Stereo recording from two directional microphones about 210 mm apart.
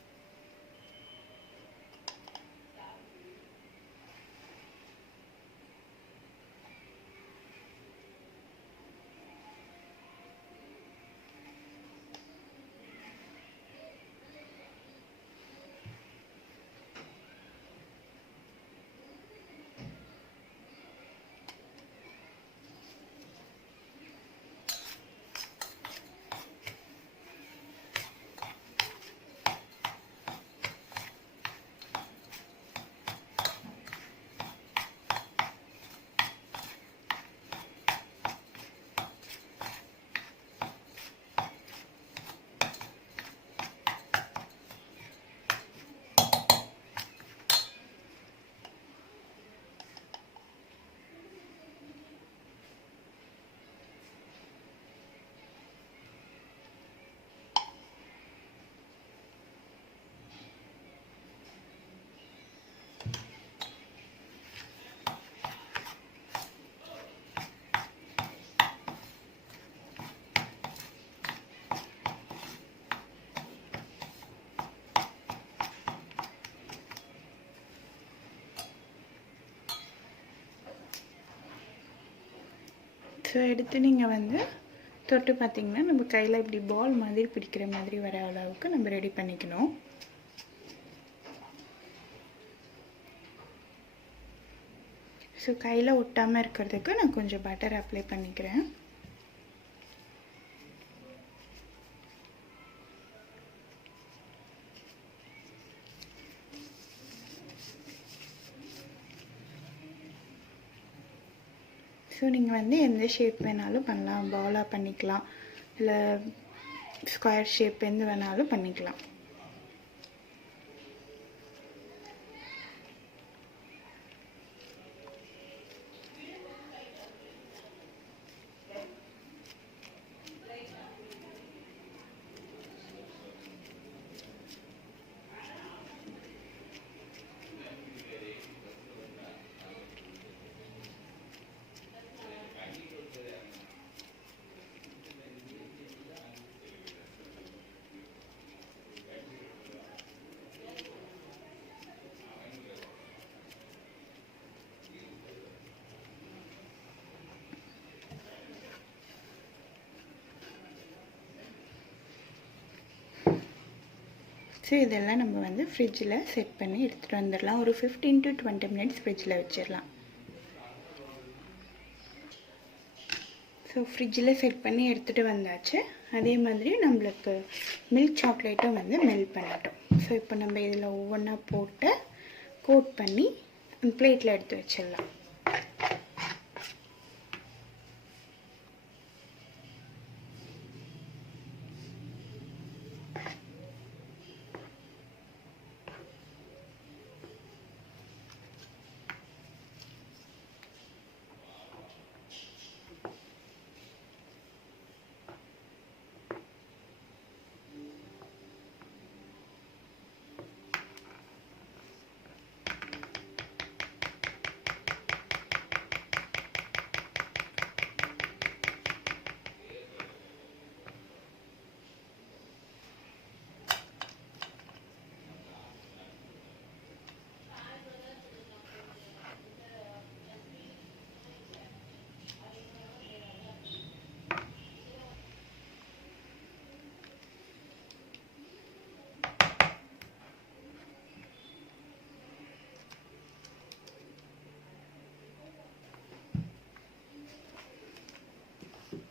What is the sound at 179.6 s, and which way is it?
Speech, 50° left (ahead or behind).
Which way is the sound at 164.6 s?
45° left (ahead or behind).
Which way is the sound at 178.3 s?
45° left (ahead or behind).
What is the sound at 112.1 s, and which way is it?
A woman's voice, 45° left (ahead or behind).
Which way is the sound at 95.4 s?
50° left (ahead or behind).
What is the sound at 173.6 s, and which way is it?
A woman's voice, 50° left (ahead or behind).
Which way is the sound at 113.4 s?
45° left (ahead or behind).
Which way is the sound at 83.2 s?
40° left (ahead or behind).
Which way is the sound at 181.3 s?
45° left (ahead or behind).